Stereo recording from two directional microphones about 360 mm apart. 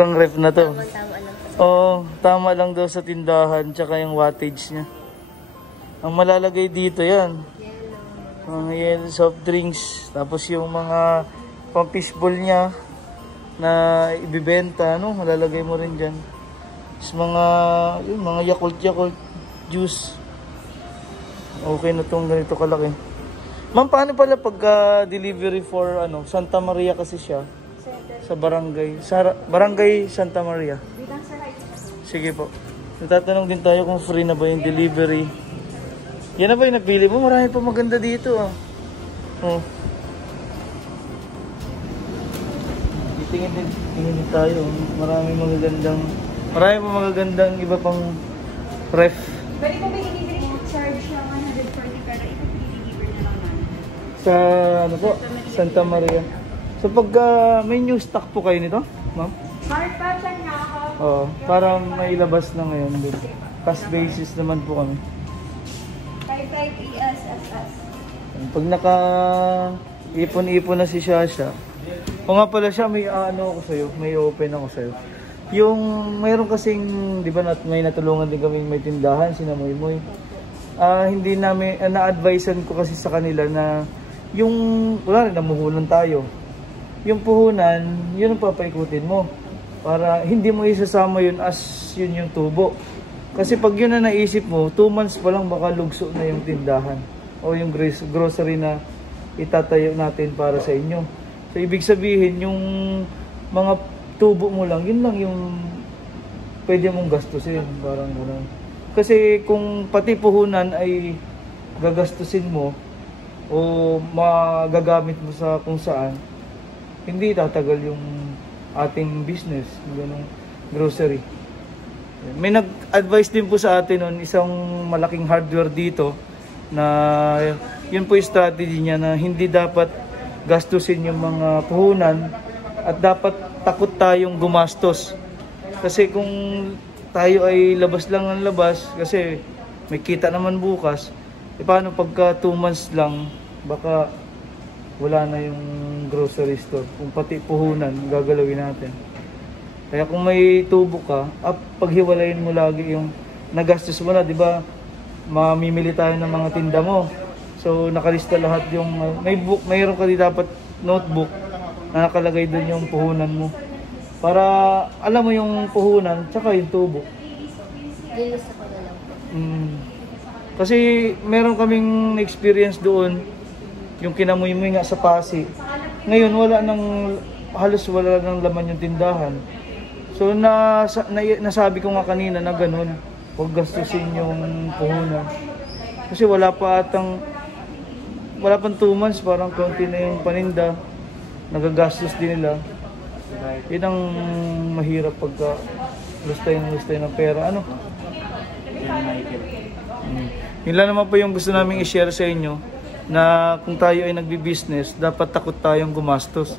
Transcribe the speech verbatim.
Ang ref na to. Tama, tama lang. Oo, tama lang daw sa tindahan tsaka yung wattage niya. Ang malalagay dito yan. Yellow. Mga yellow soft drinks. Tapos yung mga pang fishbowl niya na ibibenta, no? Malalagay mo rin dyan. Tapos mga, yun, mga Yakult Yakult juice. Okay na itong ganito kalaki. Ma'am, paano pala pagka delivery for ano, Santa Maria kasi siya? Sa barangay. Sa barangay Santa Maria. Sige po. Natatanong din tayo kung free na ba yung delivery. Yan na ba yung napili mo? Marami pa maganda dito. Ah. Oh. Tingin din, tingin din tayo. Marami magagandang, marami pa magagandang iba pang ref. Pwede po ba i-delivery mo? Charge lang one hundred forty pero i-deliver na lang namin. Sa ano po? Santa Maria. So pagka uh, may new stock po kayo nito, ma'am? Smart fashion nga ako. Oo, para may ilabas na ngayon din. Cash basis naman po kami. five five E S S S. Pag naka ipon-ipon na si Shasha. O nga pala siya, may uh, ano ako sa'yo, may open ako sa'yo. Yung mayroon kasing, di ba, nat may natulungan din kami may tindahan, sina Moy Moy. Uh, hindi namin, uh, na-advisean ko kasi sa kanila na yung, wala rin, namuhunan tayo. Yung puhunan, yun ang papaikutin mo. Para hindi mo isasama yun as yun yung tubo. Kasi pag yun na naisip mo, two months pa lang baka lugso na yung tindahan. O yung grocery na itatayo natin para sa inyo. So, ibig sabihin, yung mga tubo mo lang, yun lang yung pwede mong gastusin. Parang gano'n. Kasi kung pati puhunan ay gagastusin mo o magagamit mo sa kung saan, hindi tatagal yung ating business, ganong grocery. May nag-advise din po sa atin nun, isang malaking hardware dito na yun po yung strategy niya na hindi dapat gastusin yung mga puhunan at dapat takot tayong gumastos. Kasi kung tayo ay labas lang ang labas, kasi may kita naman bukas, e paano pagka two months lang, baka wala na yung grocery store. Kung pati puhunan, gagalawin natin. Kaya kung may tubo ka, up, paghiwalayin mo lagi yung nagastos mo na, di ba? Mamimili tayo ng mga tinda mo. So, nakalista lahat yung, may book, mayroon ka di dapat notebook na nakalagay doon yung puhunan mo. Para alam mo yung puhunan, tsaka yung tubo. Lilista ko na lang po. Mm. Kasi meron kaming experience doon, yung kinamuy-muy nga sa Pasi. Ngayon, wala nang, halos wala nang laman yung tindahan. So, na, na, nasabi ko nga kanina na ganun, huwag gastusin yung puhunan. Kasi wala pa atang, wala pang two months, parang konti na yung paninda, nagagastos din nila. Yun ang mahirap pagka lustay ng lustay ng pera. Ano? Hmm. Yun lang naman po yung gusto namin i-share sa inyo, na kung tayo ay nagbi-business, dapat takot tayong gumastos.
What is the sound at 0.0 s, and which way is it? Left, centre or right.
Speech, centre.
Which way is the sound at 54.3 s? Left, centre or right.
Centre.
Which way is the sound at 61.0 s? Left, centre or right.
Centre.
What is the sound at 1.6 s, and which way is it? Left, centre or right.
Speech, centre.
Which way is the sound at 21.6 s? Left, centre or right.
Centre.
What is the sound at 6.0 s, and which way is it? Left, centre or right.
Speech, centre.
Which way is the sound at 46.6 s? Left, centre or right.
Centre.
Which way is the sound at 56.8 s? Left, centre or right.
Centre.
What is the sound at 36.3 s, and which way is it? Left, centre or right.
A man's voice, centre.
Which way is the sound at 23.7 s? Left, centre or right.
Centre.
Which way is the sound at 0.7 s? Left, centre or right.
Left.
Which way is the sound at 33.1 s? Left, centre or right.
Centre.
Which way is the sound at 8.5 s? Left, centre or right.
Centre.